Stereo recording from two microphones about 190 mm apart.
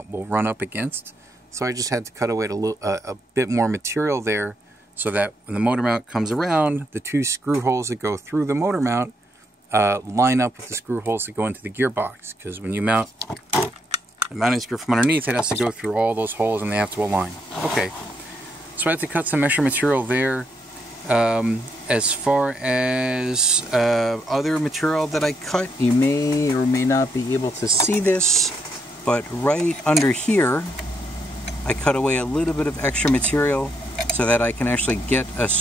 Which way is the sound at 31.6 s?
5° left (ahead or behind).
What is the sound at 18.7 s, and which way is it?
Speech, 10° right (ahead or behind).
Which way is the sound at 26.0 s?
15° left (ahead or behind).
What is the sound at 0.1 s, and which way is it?
Speech, 10° right (ahead or behind).